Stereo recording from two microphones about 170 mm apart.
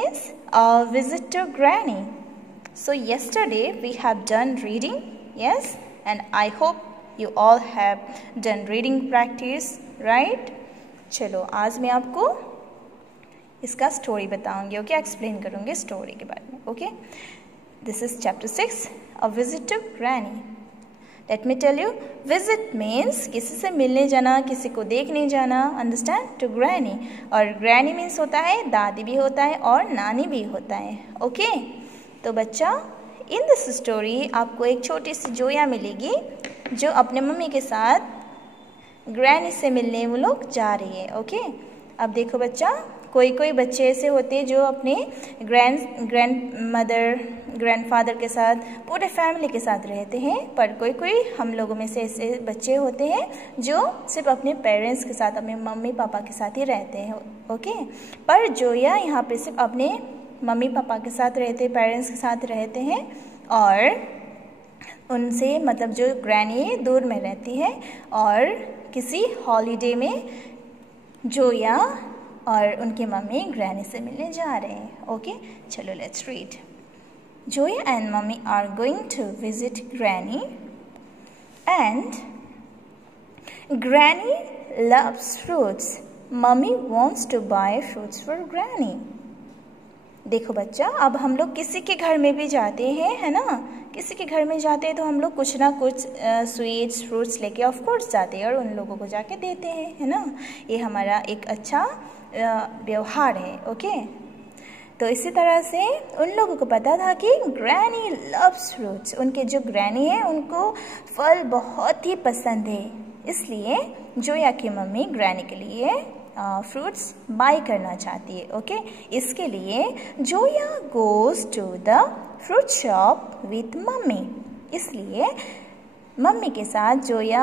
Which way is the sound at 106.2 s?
15° left (ahead or behind).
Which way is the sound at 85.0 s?
15° left (ahead or behind).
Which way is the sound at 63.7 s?
10° left (ahead or behind).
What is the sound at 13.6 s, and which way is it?
A woman's voice, 5° left (ahead or behind).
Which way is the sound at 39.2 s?
Centre (ahead or behind).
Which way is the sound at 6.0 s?
5° right (ahead or behind).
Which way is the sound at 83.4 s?
10° left (ahead or behind).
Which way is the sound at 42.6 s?
5° left (ahead or behind).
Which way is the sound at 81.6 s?
5° left (ahead or behind).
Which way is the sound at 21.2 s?
5° right (ahead or behind).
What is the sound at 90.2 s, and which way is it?
A woman's voice, 20° left (ahead or behind).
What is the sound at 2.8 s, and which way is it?
A woman's voice, 10° right (ahead or behind).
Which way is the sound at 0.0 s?
Centre (ahead or behind).